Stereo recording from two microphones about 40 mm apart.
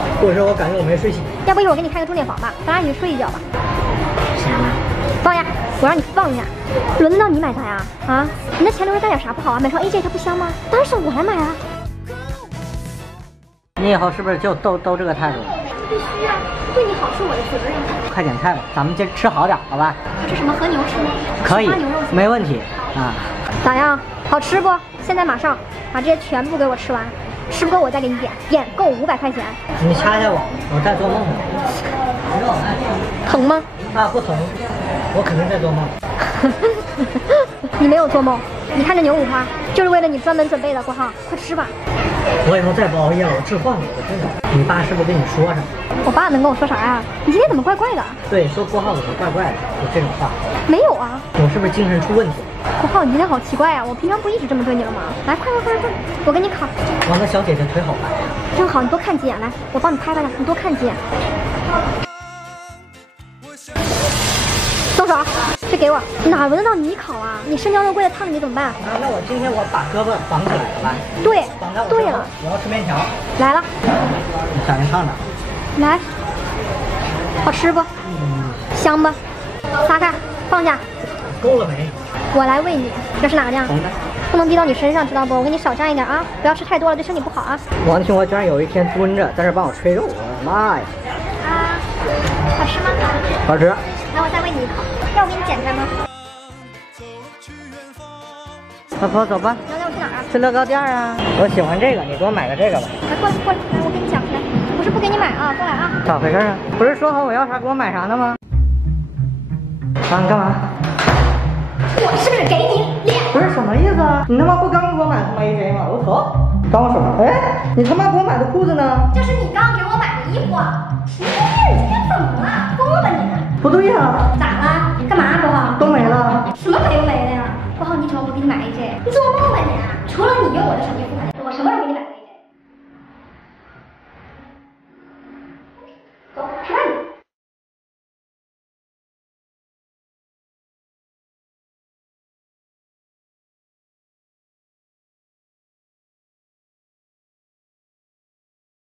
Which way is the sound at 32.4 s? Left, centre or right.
Centre.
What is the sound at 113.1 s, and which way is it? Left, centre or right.
Music, right.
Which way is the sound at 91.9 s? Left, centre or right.
Right.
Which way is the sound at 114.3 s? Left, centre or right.
Centre.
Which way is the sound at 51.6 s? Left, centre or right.
Centre.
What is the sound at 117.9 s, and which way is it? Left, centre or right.
A woman's voice, left.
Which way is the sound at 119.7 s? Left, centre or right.
Centre.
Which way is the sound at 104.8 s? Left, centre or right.
Centre.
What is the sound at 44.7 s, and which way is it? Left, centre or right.
A woman's voice, centre.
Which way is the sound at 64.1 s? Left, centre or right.
Centre.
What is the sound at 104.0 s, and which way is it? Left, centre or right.
Music, centre.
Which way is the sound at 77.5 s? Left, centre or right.
Centre.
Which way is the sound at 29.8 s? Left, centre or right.
Centre.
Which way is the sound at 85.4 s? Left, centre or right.
Centre.